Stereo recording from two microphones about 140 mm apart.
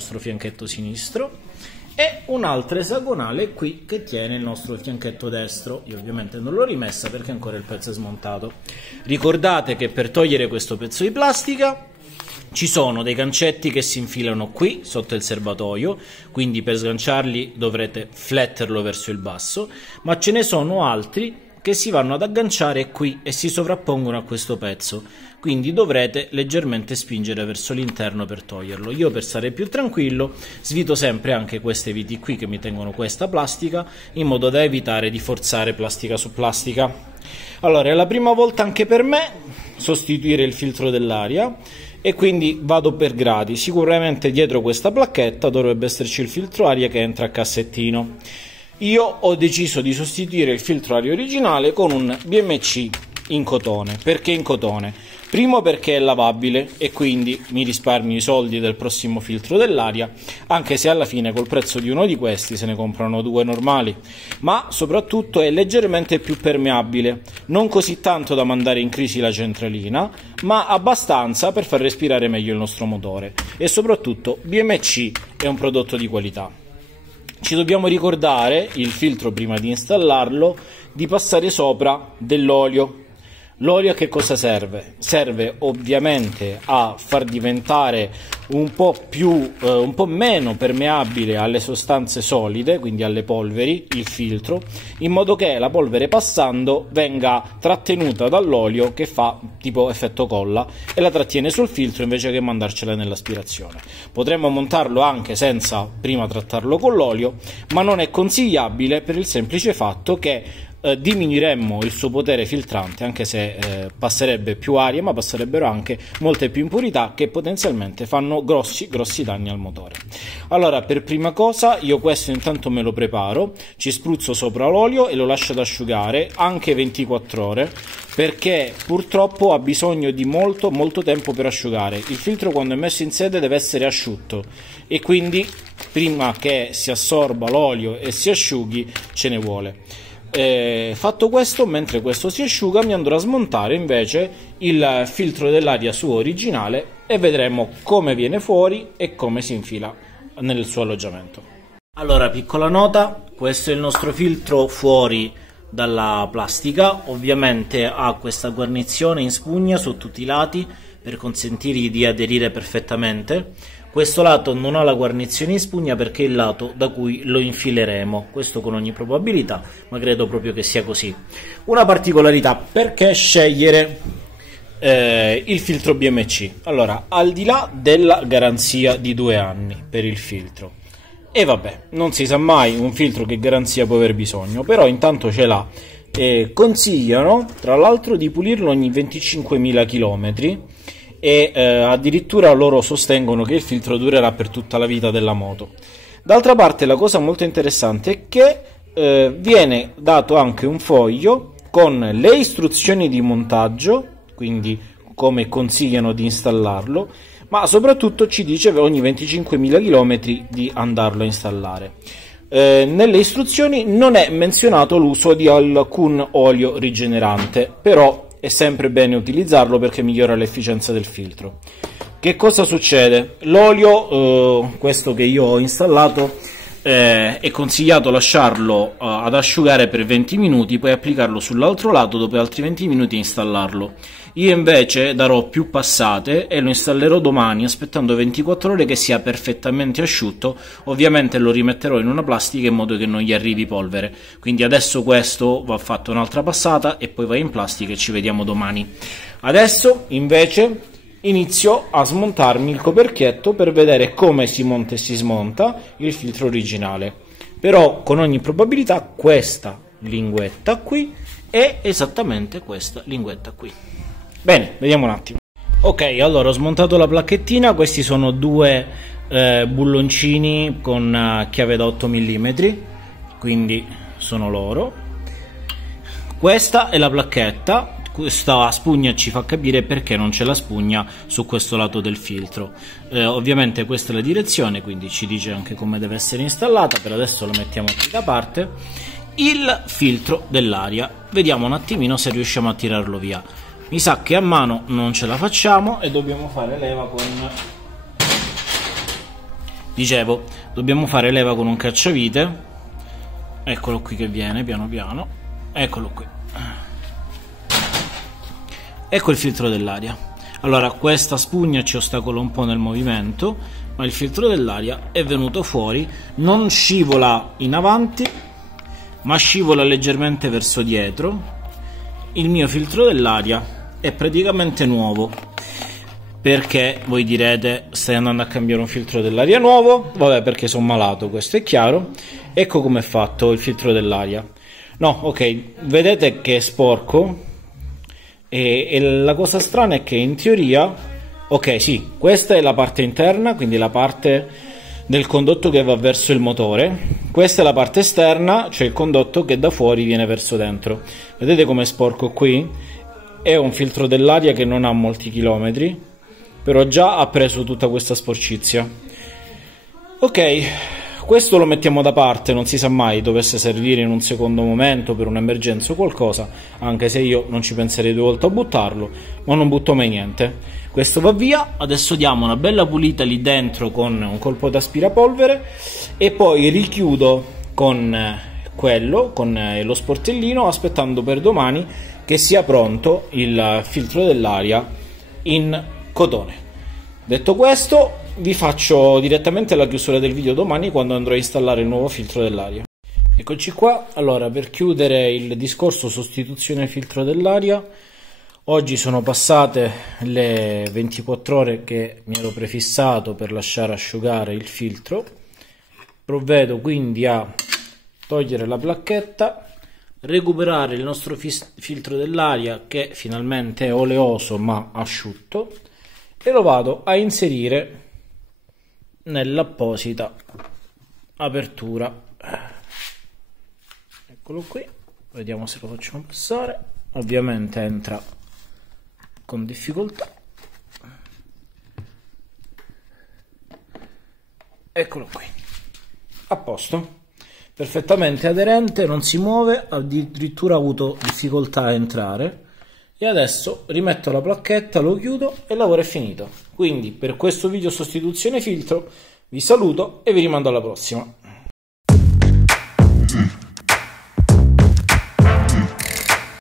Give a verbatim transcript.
nostro fianchetto sinistro e un'altra esagonale qui che tiene il nostro fianchetto destro. Io ovviamente non l'ho rimessa perché ancora il pezzo è smontato. Ricordate che per togliere questo pezzo di plastica ci sono dei gancetti che si infilano qui sotto il serbatoio, quindi per sganciarli dovrete fletterlo verso il basso, ma ce ne sono altri che si vanno ad agganciare qui e si sovrappongono a questo pezzo, quindi dovrete leggermente spingere verso l'interno per toglierlo. Io, per stare più tranquillo, svito sempre anche queste viti qui che mi tengono questa plastica, in modo da evitare di forzare plastica su plastica. Allora, è la prima volta anche per me sostituire il filtro dell'aria e quindi vado per gradi. Sicuramente dietro questa placchetta dovrebbe esserci il filtro aria che entra a cassettino. Io ho deciso di sostituire il filtro aria originale con un B M C in cotone. Perché in cotone? Primo perché è lavabile e quindi mi risparmio i soldi del prossimo filtro dell'aria, anche se alla fine col prezzo di uno di questi se ne comprano due normali, ma soprattutto è leggermente più permeabile, non così tanto da mandare in crisi la centralina, ma abbastanza per far respirare meglio il nostro motore, e soprattutto B M C è un prodotto di qualità. Ci dobbiamo ricordare, il filtro prima di installarlo, di passare sopra dell'olio. L'olio a che cosa serve? Serve ovviamente a far diventare un po' più, eh, un po' meno permeabile alle sostanze solide, quindi alle polveri, il filtro, in modo che la polvere passando venga trattenuta dall'olio che fa tipo effetto colla e la trattiene sul filtro invece che mandarcela nell'aspirazione. Potremmo montarlo anche senza prima trattarlo con l'olio, ma non è consigliabile per il semplice fatto che Eh, diminuiremmo il suo potere filtrante, anche se eh, passerebbe più aria, ma passerebbero anche molte più impurità che potenzialmente fanno grossi grossi danni al motore. Allora, per prima cosa io questo intanto me lo preparo, ci spruzzo sopra l'olio e lo lascio ad asciugare anche ventiquattro ore, perché purtroppo ha bisogno di molto molto tempo per asciugare. Il filtro, quando è messo in sede, deve essere asciutto e quindi prima che si assorba l'olio e si asciughi ce ne vuole. Eh, fatto questo, mentre questo si asciuga, mi andrò a smontare invece il filtro dell'aria suo originale e vedremo come viene fuori e come si infila nel suo alloggiamento. Allora, piccola nota, questo è il nostro filtro fuori dalla plastica. Ovviamente ha questa guarnizione in spugna su tutti i lati per consentirgli di aderire perfettamente. Questo lato non ha la guarnizione in spugna perché è il lato da cui lo infileremo, questo con ogni probabilità, ma credo proprio che sia così. Una particolarità: perché scegliere eh, il filtro B M C? Allora, al di là della garanzia di due anni per il filtro, e vabbè, non si sa mai un filtro che garanzia può aver bisogno, però intanto ce l'ha. Eh, consigliano tra l'altro di pulirlo ogni venticinquemila chilometri e eh, addirittura loro sostengono che il filtro durerà per tutta la vita della moto. D'altra parte, la cosa molto interessante è che eh, viene dato anche un foglio con le istruzioni di montaggio, quindi come consigliano di installarlo, ma soprattutto ci dice ogni venticinquemila chilometri di andarlo a installare. Eh, nelle istruzioni non è menzionato l'uso di alcun olio rigenerante, però è sempre bene utilizzarlo perché migliora l'efficienza del filtro. Che cosa succede? L'olio, eh, questo che io ho installato, eh, è consigliato lasciarlo eh, ad asciugare per venti minuti, poi applicarlo sull'altro lato dopo altri venti minuti e installarlo. Io invece darò più passate e lo installerò domani aspettando ventiquattro ore che sia perfettamente asciutto. Ovviamente lo rimetterò in una plastica in modo che non gli arrivi polvere. Quindi adesso questo va fatto un'altra passata e poi va in plastica e ci vediamo domani. Adesso invece inizio a smontarmi il coperchietto per vedere come si monta e si smonta il filtro originale. Però con ogni probabilità questa linguetta qui è esattamente questa linguetta qui. Bene, vediamo un attimo. Ok, allora ho smontato la placchettina. Questi sono due eh, bulloncini con uh, chiave da otto millimetri, quindi sono loro. Questa è la placchetta. Questa spugna ci fa capire perché non c'è la spugna su questo lato del filtro. Eh, ovviamente questa è la direzione, quindi ci dice anche come deve essere installata. Per adesso lo mettiamo qui da parte. Il filtro dell'aria, vediamo un attimino se riusciamo a tirarlo via. Mi sa che a mano non ce la facciamo e dobbiamo fare leva con... Dicevo, dobbiamo fare leva con un cacciavite. Eccolo qui che viene, piano piano. Eccolo qui. Ecco il filtro dell'aria. Allora, questa spugna ci ostacola un po' nel movimento, ma il filtro dell'aria è venuto fuori. Non scivola in avanti, ma scivola leggermente verso dietro. Il mio filtro dell'aria è praticamente nuovo. Perché voi direte, stai andando a cambiare un filtro dell'aria nuovo? Vabbè, perché sono malato, questo è chiaro. Ecco com'è fatto il filtro dell'aria. No, ok, vedete che è sporco. E, e la cosa strana è che in teoria, ok, sì, questa è la parte interna, quindi la parte del condotto che va verso il motore. Questa è la parte esterna, cioè il condotto che da fuori viene verso dentro. Vedete com'è sporco qui? È un filtro dell'aria che non ha molti chilometri, però già ha preso tutta questa sporcizia. Ok, questo lo mettiamo da parte, non si sa mai, dovesse servire in un secondo momento per un'emergenza o qualcosa, anche se io non ci penserei due volte a buttarlo, ma non butto mai niente. Questo va via. Adesso diamo una bella pulita lì dentro con un colpo d'aspirapolvere e poi richiudo con quello, con lo sportellino, aspettando per domani che sia pronto il filtro dell'aria in cotone. Detto questo, vi faccio direttamente la chiusura del video domani quando andrò a installare il nuovo filtro dell'aria. Eccoci qua. Allora, per chiudere il discorso sostituzione filtro dell'aria, oggi sono passate le ventiquattro ore che mi ero prefissato per lasciare asciugare il filtro. Provvedo quindi a togliere la placchetta, recuperare il nostro filtro dell'aria che finalmente è oleoso ma asciutto, e lo vado a inserire nell'apposita apertura. Eccolo qui, vediamo se lo facciamo passare. Ovviamente entra con difficoltà. Eccolo qui, a posto, perfettamente aderente, non si muove, addirittura ha avuto difficoltà a entrare. E adesso rimetto la placchetta, lo chiudo e il lavoro è finito. Quindi per questo video sostituzione filtro vi saluto e vi rimando alla prossima.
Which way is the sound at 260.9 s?
15° right (ahead or behind).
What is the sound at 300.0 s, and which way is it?
A man's voice, centre (ahead or behind).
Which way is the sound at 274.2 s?
10° right (ahead or behind).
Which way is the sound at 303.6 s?
Centre (ahead or behind).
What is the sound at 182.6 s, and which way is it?
Speech, 5° right (ahead or behind).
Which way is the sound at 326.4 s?
5° right (ahead or behind).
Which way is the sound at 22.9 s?
Centre (ahead or behind).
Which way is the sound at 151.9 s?
5° right (ahead or behind).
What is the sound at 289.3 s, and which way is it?
A man's voice, centre (ahead or behind).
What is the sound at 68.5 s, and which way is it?
A man's voice, 5° right (ahead or behind).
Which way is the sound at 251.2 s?
Centre (ahead or behind).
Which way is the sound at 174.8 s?
Centre (ahead or behind).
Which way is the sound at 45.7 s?
Centre (ahead or behind).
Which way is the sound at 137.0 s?
Centre (ahead or behind).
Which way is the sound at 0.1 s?
Centre (ahead or behind).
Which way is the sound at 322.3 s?
15° right (ahead or behind).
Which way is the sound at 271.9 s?
20° right (ahead or behind).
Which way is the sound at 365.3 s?
10° right (ahead or behind).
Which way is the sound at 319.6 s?
10° right (ahead or behind).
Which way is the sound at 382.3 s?
25° right (ahead or behind).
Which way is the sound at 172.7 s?
45° right (ahead or behind).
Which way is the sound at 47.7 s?
10° left (ahead or behind).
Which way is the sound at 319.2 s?
15° right (ahead or behind).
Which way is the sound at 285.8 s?
25° right (ahead or behind).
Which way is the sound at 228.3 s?
10° right (ahead or behind).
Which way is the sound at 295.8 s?
25° right (ahead or behind).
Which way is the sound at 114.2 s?
5° right (ahead or behind).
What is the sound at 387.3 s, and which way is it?
A man's voice, 15° right (ahead or behind).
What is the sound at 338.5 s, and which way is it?
Speech, 10° right (ahead or behind).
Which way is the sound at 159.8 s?
5° right (ahead or behind).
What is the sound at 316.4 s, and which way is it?
A man's voice, 35° right (ahead or behind).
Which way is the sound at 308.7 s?
Centre (ahead or behind).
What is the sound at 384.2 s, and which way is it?
A man's voice, 5° left (ahead or behind).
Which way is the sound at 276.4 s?
10° right (ahead or behind).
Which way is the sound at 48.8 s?
Centre (ahead or behind).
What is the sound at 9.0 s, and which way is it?
Speech, centre (ahead or behind).